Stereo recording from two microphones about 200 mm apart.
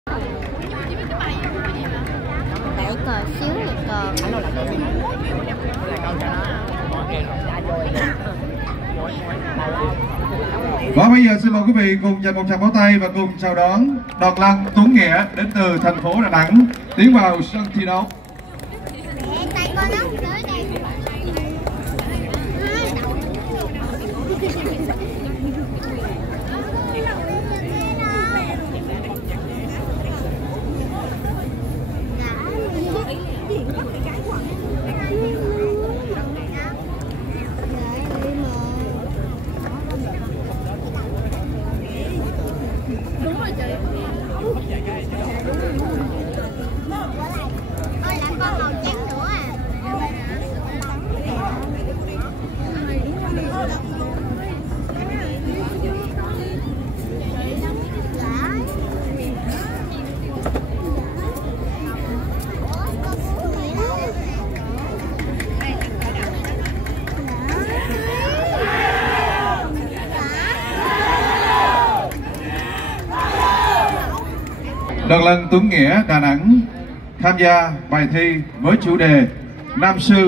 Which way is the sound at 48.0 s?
60° right (ahead or behind).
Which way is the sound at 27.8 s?
60° right (ahead or behind).